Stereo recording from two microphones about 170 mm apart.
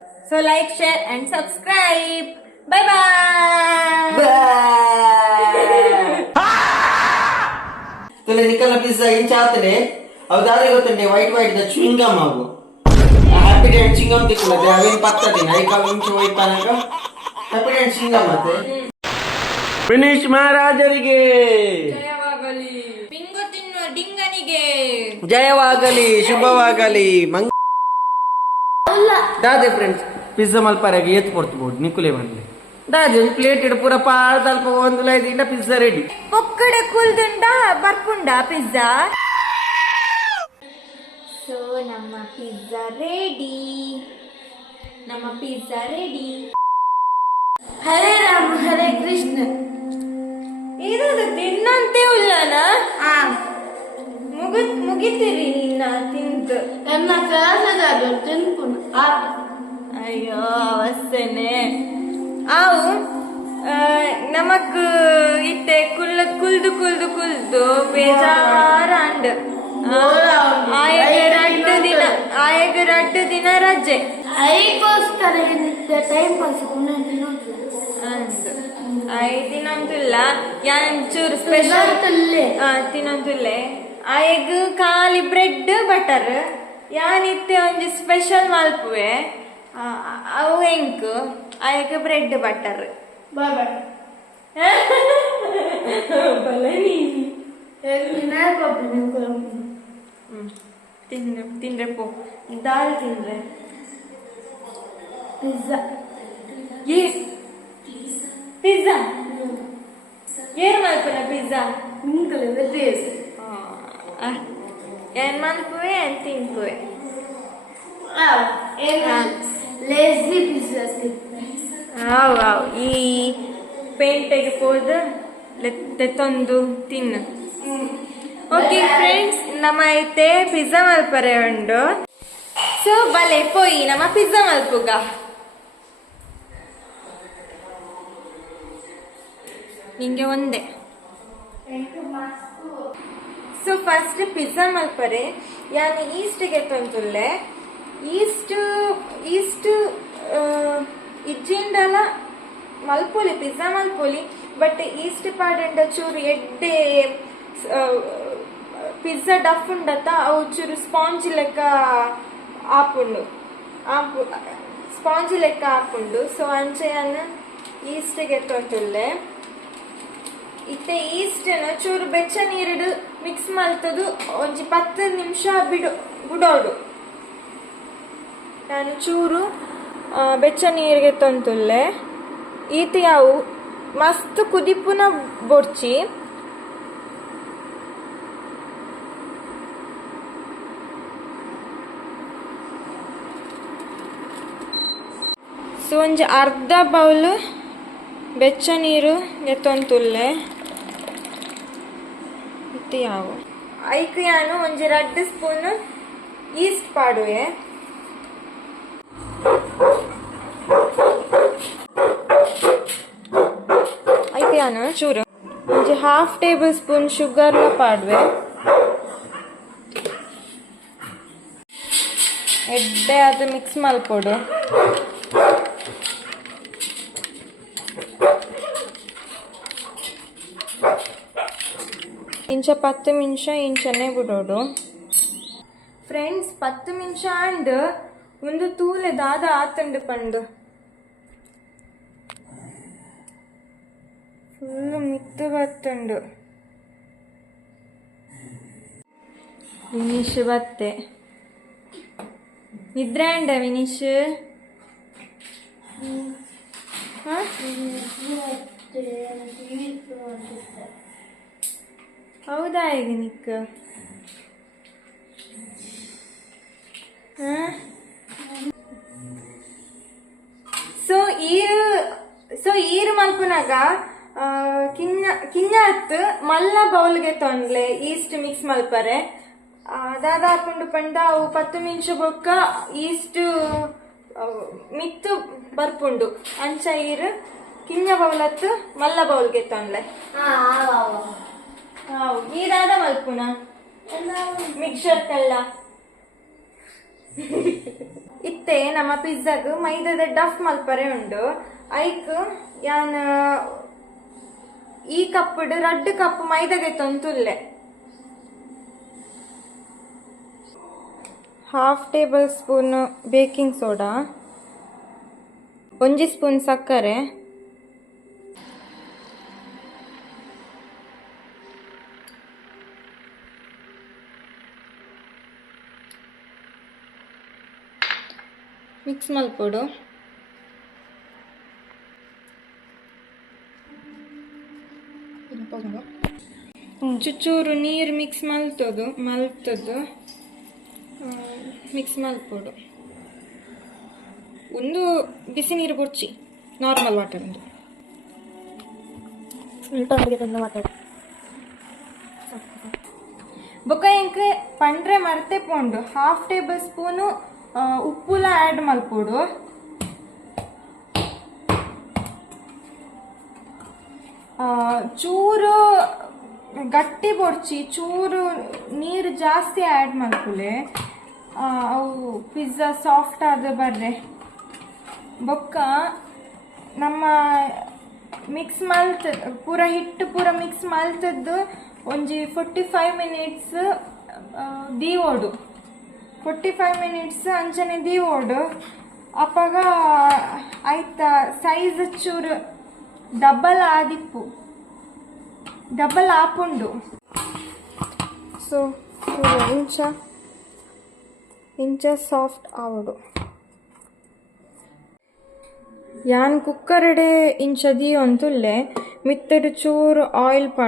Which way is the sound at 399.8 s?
20° left (ahead or behind).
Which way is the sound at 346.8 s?
60° right (ahead or behind).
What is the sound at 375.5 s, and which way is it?
Speech, 10° right (ahead or behind).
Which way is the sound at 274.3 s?
10° right (ahead or behind).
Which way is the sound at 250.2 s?
5° right (ahead or behind).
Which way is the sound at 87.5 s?
5° left (ahead or behind).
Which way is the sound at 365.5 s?
5° right (ahead or behind).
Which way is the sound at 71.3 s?
5° left (ahead or behind).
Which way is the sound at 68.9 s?
Centre (ahead or behind).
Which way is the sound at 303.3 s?
Centre (ahead or behind).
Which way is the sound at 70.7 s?
5° left (ahead or behind).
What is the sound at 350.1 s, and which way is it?
A woman's voice, 15° left (ahead or behind).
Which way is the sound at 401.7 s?
15° left (ahead or behind).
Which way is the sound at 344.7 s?
75° right (ahead or behind).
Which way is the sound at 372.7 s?
5° right (ahead or behind).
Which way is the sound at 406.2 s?
15° left (ahead or behind).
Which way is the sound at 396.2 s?
5° right (ahead or behind).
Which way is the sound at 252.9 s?
5° right (ahead or behind).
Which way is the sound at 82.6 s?
Centre (ahead or behind).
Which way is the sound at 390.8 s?
10° right (ahead or behind).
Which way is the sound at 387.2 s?
5° right (ahead or behind).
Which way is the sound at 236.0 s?
Centre (ahead or behind).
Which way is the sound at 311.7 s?
10° left (ahead or behind).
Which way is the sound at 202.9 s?
5° right (ahead or behind).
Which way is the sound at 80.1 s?
5° left (ahead or behind).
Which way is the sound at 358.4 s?
5° right (ahead or behind).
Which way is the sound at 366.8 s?
Centre (ahead or behind).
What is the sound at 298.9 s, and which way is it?
A woman's voice, centre (ahead or behind).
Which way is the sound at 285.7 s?
10° right (ahead or behind).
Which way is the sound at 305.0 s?
Centre (ahead or behind).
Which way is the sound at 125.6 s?
Centre (ahead or behind).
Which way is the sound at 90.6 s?
5° left (ahead or behind).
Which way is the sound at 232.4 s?
Centre (ahead or behind).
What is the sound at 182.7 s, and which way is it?
A woman's voice, 10° right (ahead or behind).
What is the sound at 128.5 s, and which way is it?
A woman's voice, centre (ahead or behind).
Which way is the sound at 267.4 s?
5° right (ahead or behind).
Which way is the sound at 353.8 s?
5° right (ahead or behind).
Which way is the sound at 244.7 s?
15° right (ahead or behind).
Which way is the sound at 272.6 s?
5° right (ahead or behind).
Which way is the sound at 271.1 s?
Centre (ahead or behind).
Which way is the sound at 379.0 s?
10° right (ahead or behind).